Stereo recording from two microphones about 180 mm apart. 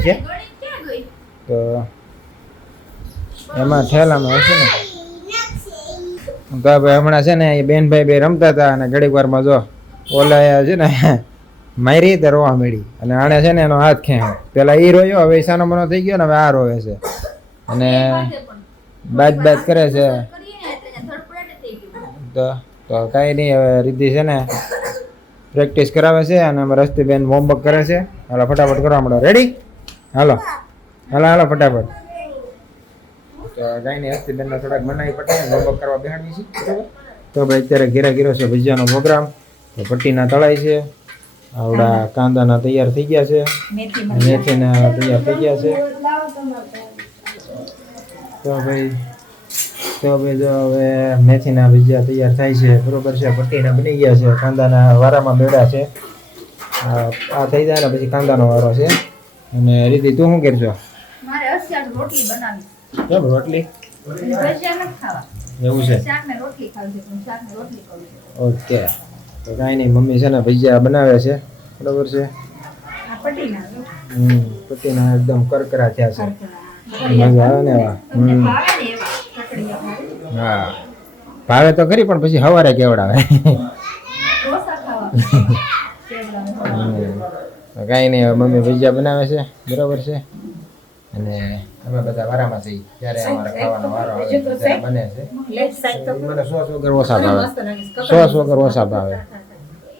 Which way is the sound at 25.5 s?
5° left (ahead or behind).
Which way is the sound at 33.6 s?
15° left (ahead or behind).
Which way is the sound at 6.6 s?
Centre (ahead or behind).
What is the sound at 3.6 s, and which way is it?
A man's voice, 10° left (ahead or behind).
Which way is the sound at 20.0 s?
10° left (ahead or behind).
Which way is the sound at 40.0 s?
10° left (ahead or behind).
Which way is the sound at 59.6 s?
40° left (ahead or behind).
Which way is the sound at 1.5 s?
20° left (ahead or behind).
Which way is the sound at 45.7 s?
5° left (ahead or behind).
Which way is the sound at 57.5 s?
10° left (ahead or behind).